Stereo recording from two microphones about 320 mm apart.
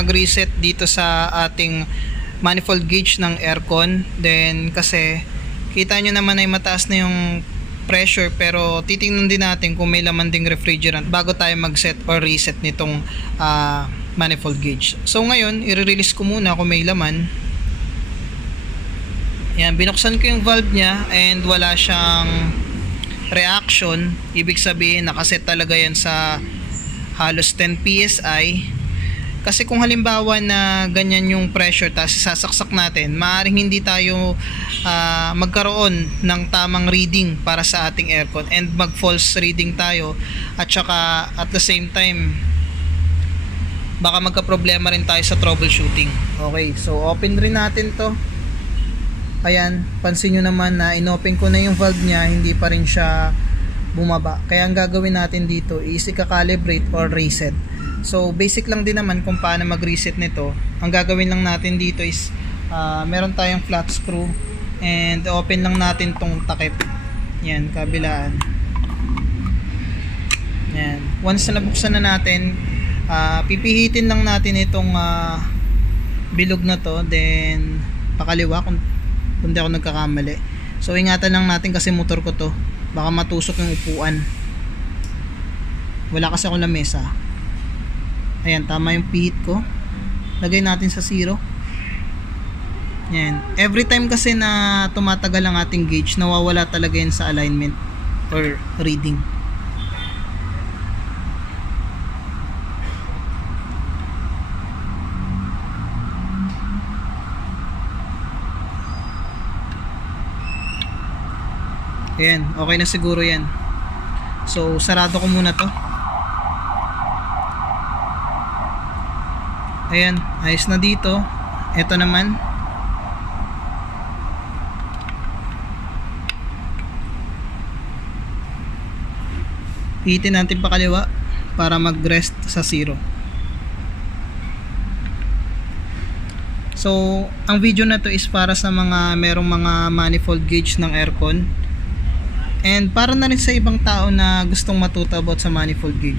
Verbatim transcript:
Mag-reset dito sa ating manifold gauge ng aircon. Then kasi kita nyo naman ay mataas na yung pressure, pero titingnan din natin kung may laman ding refrigerant bago tayo mag-set or reset nitong uh, manifold gauge. So ngayon, i-release ko muna kung may laman. Yan, binuksan ko yung valve nya and wala siyang reaction. Ibig sabihin nakaset talaga yan sa halos ten P S I. Kasi kung halimbawa na ganyan yung pressure tapos sasaksak natin, maaaring hindi tayo uh, magkaroon ng tamang reading para sa ating aircon and mag false reading tayo, at saka at the same time baka magka problema rin tayo sa troubleshooting. Okay, so open rin natin to. Ayan, pansin nyo naman na inopen ko na yung valve nya, hindi pa rin siya bumaba. Kaya ang gagawin natin dito is i-calibrate or reset. So basic lang din naman kung paano mag-reset nito. Ang gagawin lang natin dito is uh, meron tayong flat screw and open lang natin tong takip. Yan, kabilaan. Yan. Once na nabuksan na natin, uh, pipihitin lang natin itong uh, bilog na to, then pakaliwa kung, kung di ako nagkakamali. So ingatan lang natin kasi motor ko to, baka matusok yung upuan. Wala kasi akong lamesa. Ayan, tama yung pihit ko. Lagay natin sa zero. Ayan. Every time kasi na tumatagal ang ating gauge, nawawala talaga yan sa alignment or reading. Ayan, okay na siguro yan. So, sarado ko muna to. Ayan, ayos na dito. Ito naman. Pihitin natin pakaliwa para mag-rest sa zero. So, ang video na to is para sa mga merong mga manifold gauge ng aircon. And para na rin sa ibang tao na gustong matuto about sa manifold gauge.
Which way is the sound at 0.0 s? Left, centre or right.
Centre.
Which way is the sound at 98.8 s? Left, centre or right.
Centre.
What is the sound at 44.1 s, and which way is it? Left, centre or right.
Speech, centre.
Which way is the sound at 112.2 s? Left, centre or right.
Centre.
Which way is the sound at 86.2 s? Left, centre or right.
Centre.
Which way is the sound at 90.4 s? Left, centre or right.
Centre.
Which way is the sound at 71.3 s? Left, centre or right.
Centre.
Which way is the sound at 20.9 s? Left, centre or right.
Centre.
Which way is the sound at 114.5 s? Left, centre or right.
Centre.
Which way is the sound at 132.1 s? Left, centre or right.
Centre.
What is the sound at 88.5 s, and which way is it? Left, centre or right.
Speech, centre.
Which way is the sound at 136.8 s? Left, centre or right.
Centre.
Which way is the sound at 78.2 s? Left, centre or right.
Centre.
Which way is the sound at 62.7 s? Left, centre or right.
Centre.